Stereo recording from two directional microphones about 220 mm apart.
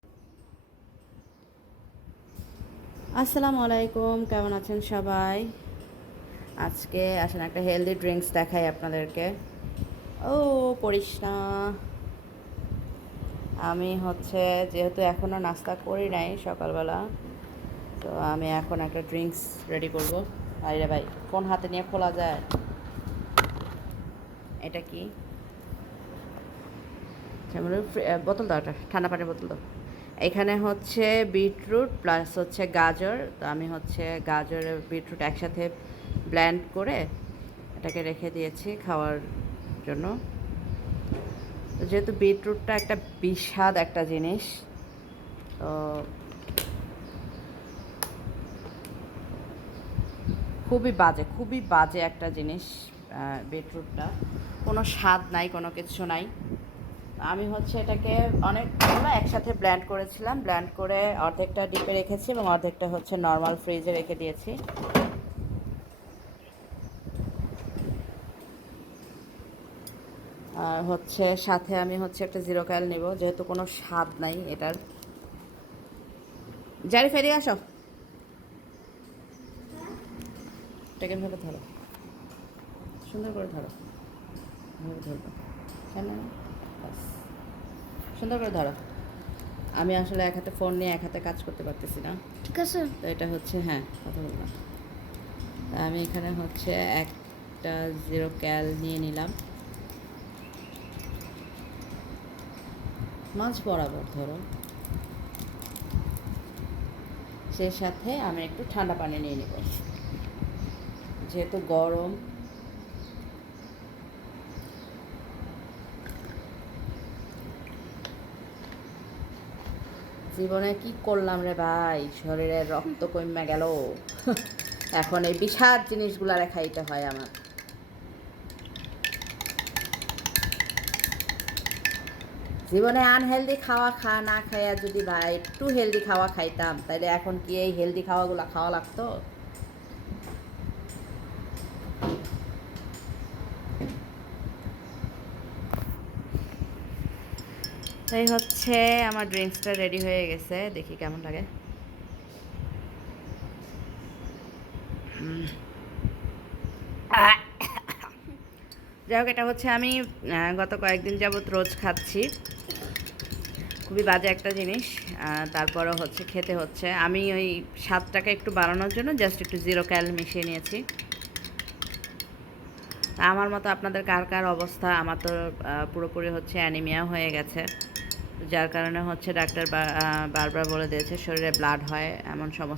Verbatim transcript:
আসসালামু আলাইকুম, কেমন আছেন সবাই? আজকে আসেন একটা হেলদি ড্রিঙ্কস দেখাই আপনাদেরকে। ও পড়িস না, আমি হচ্ছে যেহেতু এখনও নাস্তা করি নাই সকালবেলা, তো আমি এখন একটা ড্রিঙ্কস রেডি করব। আরে ভাই, ফোন হাতে নিয়ে খোলা যায়? এটা কি বোতল দাও, একটা ঠান্ডা পানির বোতল দাও। এখানে হচ্ছে বিটরুট প্লাস হচ্ছে গাজর, তো আমি হচ্ছে গাজর বিটরুট একসাথে ব্লেন্ড করে এটাকে রেখে দিয়েছি খাওয়ার জন্য। যেহেতু বিটরুটটা একটা বিস্বাদ একটা জিনিস, তো খুবই বাজে খুবই বাজে একটা জিনিস বিটরুটটা, কোনো স্বাদ নাই, কোনো কিছু নাই। আমি হচ্ছে এটাকে অনেকগুলো একসাথে ব্লেন্ড করেছিলাম, ব্লেন্ড করে অর্ধেকটা ডিপে রেখেছি এবং অর্ধেকটা হচ্ছে নর্মাল ফ্রিজে রেখে দিয়েছি। আর হচ্ছে সাথে আমি হচ্ছে একটা জিরো কায়েল নেব, যেহেতু কোনো স্বাদ নাই এটার। জারি ফেরি আসো, এটাকে ভাবে ধরো, সুন্দর করে ধরো, ধরবো কেন, সুন্দর করে ধরো। আমি আসলে এক হাতে ফোন নিয়ে এক হাতে কাজ করতে পারতেছি না, ঠিক আছে? তো এটা হচ্ছে, হ্যাঁ কথা বললাম। আমি এখানে হচ্ছে একটা জিরো ক্যাল নিয়ে নিলাম, মাছ বরাবর ধরো। সেই সাথে আমি একটু ঠান্ডা পানি নিয়ে নিব, যেহেতু গরম। জীবনে কি করলাম রে ভাই, শরীরের রক্ত কমে গেল। এখন এই বিষাদ জিনিসগুলা খাইতে হয় আমার। জীবনে আনহেলদি খাওয়া খা না খাইয়া যদি ভাই একটু হেলদি খাওয়া খাইতাম, তাহলে এখন কি এই হেলদি খাওয়াগুলো খাওয়া লাগতো? তাই হচ্ছে আমার ড্রিঙ্কসটা রেডি হয়ে গেছে, দেখি কেমন লাগে। যাই হোক, এটা হচ্ছে আমি গত কয়েকদিন যাবত রোজ খাচ্ছি, খুবই বাজে একটা জিনিস, তারপরও হচ্ছে খেতে হচ্ছে। আমি ওই স্বাদটাকে একটু বাড়ানোর জন্য জাস্ট একটু জিরো ক্যাল মিশিয়ে নিয়েছি। আমার মতো আপনাদের কার কার অবস্থা? আমার তো পুরোপুরি হচ্ছে অ্যানিমিয়া হয়ে গেছে, যার কারণে হচ্ছে ডাক্তার বারবার বলে দিয়েছে শরীরে ব্লাড হয় এমন সমস্ত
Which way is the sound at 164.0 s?
Centre (ahead or behind).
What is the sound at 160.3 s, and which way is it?
Speech, 5° right (ahead or behind).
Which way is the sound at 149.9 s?
40° left (ahead or behind).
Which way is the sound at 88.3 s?
35° left (ahead or behind).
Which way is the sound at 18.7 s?
20° left (ahead or behind).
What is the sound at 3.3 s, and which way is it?
A woman's voice, 25° left (ahead or behind).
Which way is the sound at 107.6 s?
25° left (ahead or behind).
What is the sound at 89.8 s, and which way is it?
A woman's voice, 30° left (ahead or behind).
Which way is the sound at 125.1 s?
10° left (ahead or behind).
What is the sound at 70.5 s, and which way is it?
A woman's voice, 25° left (ahead or behind).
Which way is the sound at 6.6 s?
15° left (ahead or behind).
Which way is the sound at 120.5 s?
15° left (ahead or behind).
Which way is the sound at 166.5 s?
5° right (ahead or behind).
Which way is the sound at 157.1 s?
10° left (ahead or behind).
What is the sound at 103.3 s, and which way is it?
Speech, 25° left (ahead or behind).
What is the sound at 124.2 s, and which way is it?
Clink, 20° left (ahead or behind).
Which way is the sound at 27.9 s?
20° left (ahead or behind).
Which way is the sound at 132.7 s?
15° left (ahead or behind).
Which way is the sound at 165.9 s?
15° left (ahead or behind).